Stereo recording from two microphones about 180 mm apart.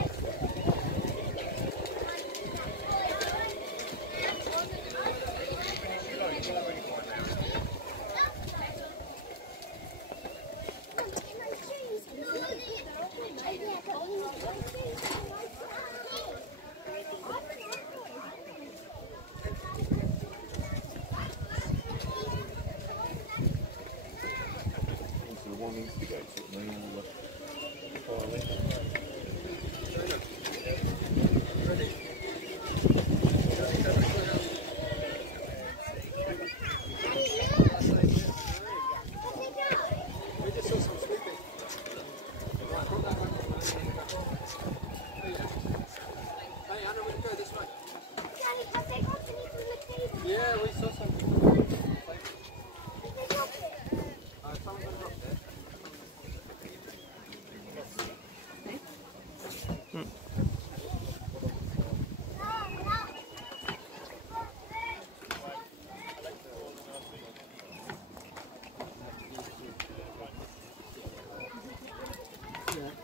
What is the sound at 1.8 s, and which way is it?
Run, 60° left (ahead or behind).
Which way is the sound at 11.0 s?
55° left (ahead or behind).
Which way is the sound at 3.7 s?
60° left (ahead or behind).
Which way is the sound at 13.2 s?
60° left (ahead or behind).